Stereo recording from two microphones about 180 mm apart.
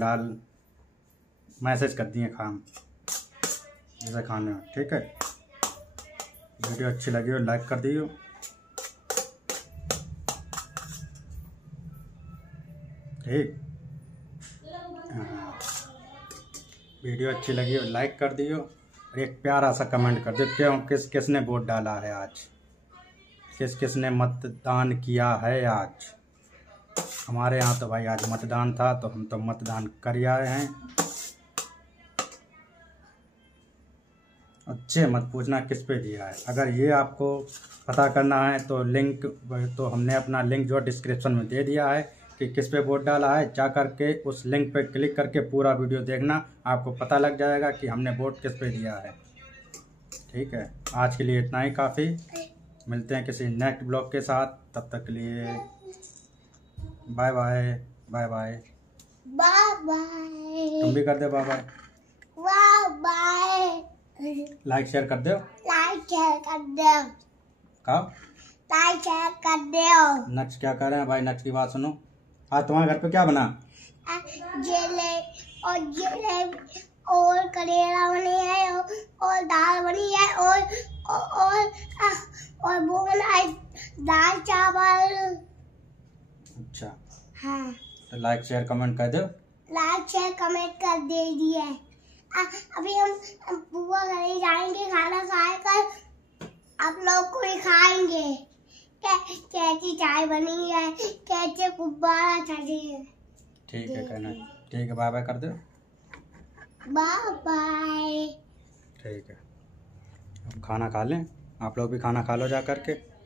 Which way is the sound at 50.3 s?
10° right (ahead or behind).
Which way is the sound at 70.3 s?
20° left (ahead or behind).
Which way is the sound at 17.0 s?
5° right (ahead or behind).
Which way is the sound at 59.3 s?
35° right (ahead or behind).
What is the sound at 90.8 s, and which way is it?
Child singing, 10° right (ahead or behind).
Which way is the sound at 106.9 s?
25° right (ahead or behind).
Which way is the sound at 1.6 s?
10° right (ahead or behind).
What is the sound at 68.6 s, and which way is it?
A child's voice, 15° right (ahead or behind).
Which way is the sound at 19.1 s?
10° right (ahead or behind).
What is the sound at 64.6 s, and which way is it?
Speech, 10° left (ahead or behind).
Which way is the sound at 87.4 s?
15° right (ahead or behind).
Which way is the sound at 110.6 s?
5° right (ahead or behind).